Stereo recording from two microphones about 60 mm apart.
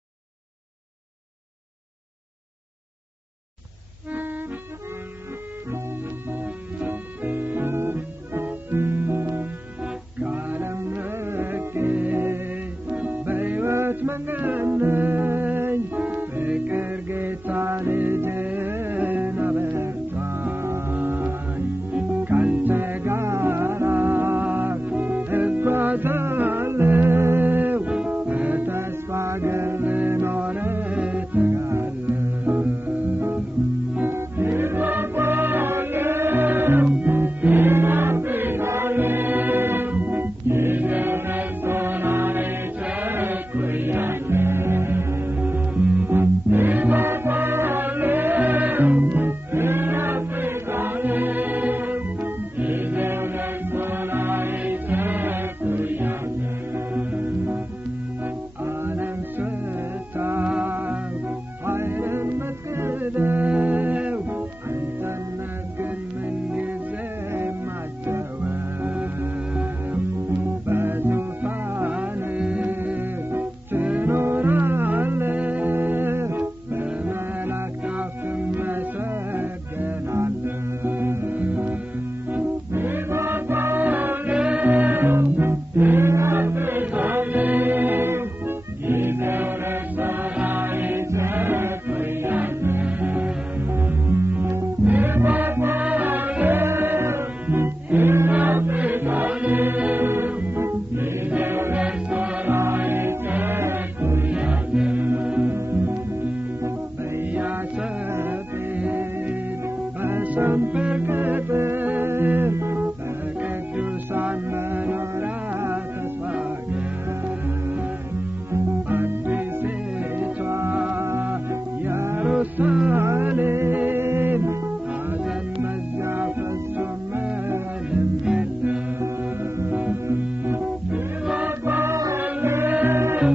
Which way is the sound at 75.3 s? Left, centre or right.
Right.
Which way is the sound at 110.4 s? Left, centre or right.
Right.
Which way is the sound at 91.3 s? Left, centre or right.
Right.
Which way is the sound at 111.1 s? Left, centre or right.
Right.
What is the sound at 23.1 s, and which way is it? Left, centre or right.
Music, right.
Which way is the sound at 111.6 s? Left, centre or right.
Right.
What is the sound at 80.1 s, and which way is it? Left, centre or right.
Music, right.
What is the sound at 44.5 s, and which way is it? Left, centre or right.
Music, right.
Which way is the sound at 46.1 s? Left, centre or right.
Right.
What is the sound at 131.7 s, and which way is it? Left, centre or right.
Music, right.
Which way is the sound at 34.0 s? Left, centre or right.
Right.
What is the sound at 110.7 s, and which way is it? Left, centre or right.
Music, right.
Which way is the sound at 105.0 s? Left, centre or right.
Right.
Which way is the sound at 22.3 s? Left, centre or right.
Right.